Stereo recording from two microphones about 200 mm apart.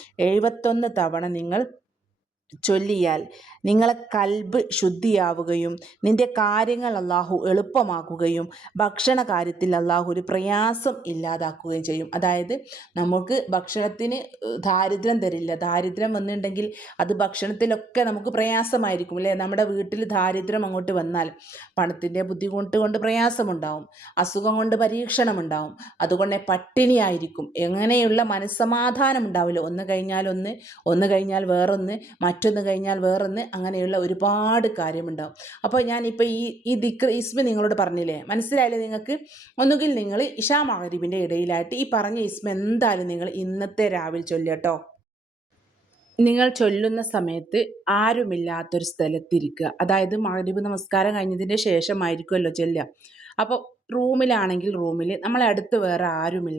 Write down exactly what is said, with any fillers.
എഴുപത്തൊന്ന് തവണ നിങ്ങൾ ചൊല്ലിയാൽ നിങ്ങളെ കൽബ് ശുദ്ധിയാവുകയും നിൻ്റെ കാര്യങ്ങൾ അള്ളാഹു എളുപ്പമാക്കുകയും ഭക്ഷണ കാര്യത്തിൽ അള്ളാഹു ഒരു പ്രയാസം ഇല്ലാതാക്കുകയും ചെയ്യും. അതായത് നമുക്ക് ഭക്ഷണത്തിന് ദാരിദ്ര്യം തരില്ല. ദാരിദ്ര്യം വന്നിട്ടുണ്ടെങ്കിൽ അത് ഭക്ഷണത്തിലൊക്കെ നമുക്ക് പ്രയാസമായിരിക്കും അല്ലേ. നമ്മുടെ വീട്ടിൽ ദാരിദ്ര്യം അങ്ങോട്ട് വന്നാൽ പണത്തിൻ്റെ ബുദ്ധിമുട്ട് കൊണ്ട് പ്രയാസമുണ്ടാവും, അസുഖം കൊണ്ട് പരീക്ഷണമുണ്ടാവും, അതുകൊണ്ട് പട്ടിണിയായിരിക്കും, എങ്ങനെയുള്ള മനസ്സമാധാനം ഉണ്ടാവില്ല. ഒന്ന് കഴിഞ്ഞാൽ ഒന്ന് ഒന്ന് കഴിഞ്ഞാൽ വേറൊന്ന് മറ്റൊന്ന് കഴിഞ്ഞാൽ വേറൊന്ന് അങ്ങനെയുള്ള ഒരുപാട് കാര്യമുണ്ടാവും. അപ്പോൾ ഞാനിപ്പോൾ ഈ ഈ ദിക്ർ ഇസ്മ നിങ്ങളോട് പറഞ്ഞില്ലേ, മനസ്സിലായില്ലേ നിങ്ങൾക്ക്? ഒന്നുകിൽ നിങ്ങൾ ഇശാ മഗ്രിബിൻ്റെ ഇടയിലായിട്ട് ഈ പറഞ്ഞ ഇസ്മ എന്തായാലും നിങ്ങൾ ഇന്നത്തെ രാവിലെ ചൊല്ലട്ടോ. നിങ്ങൾ ചൊല്ലുന്ന സമയത്ത് ആരുമില്ലാത്തൊരു സ്ഥലത്തിരിക്കുക. അതായത് മഗ്രിബ് നമസ്കാരം കഴിഞ്ഞതിൻ്റെ ശേഷമായിരിക്കുമല്ലോ ചൊല്ലുക. അപ്പോൾ റൂമിലാണെങ്കിൽ റൂമിൽ നമ്മളെ അടുത്ത് വേറെ ആരുമില്ല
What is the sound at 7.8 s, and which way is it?
Speech, 20° left (ahead or behind).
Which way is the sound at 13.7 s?
15° left (ahead or behind).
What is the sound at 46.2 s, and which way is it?
A woman's voice, 5° right (ahead or behind).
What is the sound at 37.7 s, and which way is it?
A woman's voice, 10° left (ahead or behind).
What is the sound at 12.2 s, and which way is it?
Speech, 10° left (ahead or behind).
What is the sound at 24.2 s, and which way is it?
A woman's voice, 15° left (ahead or behind).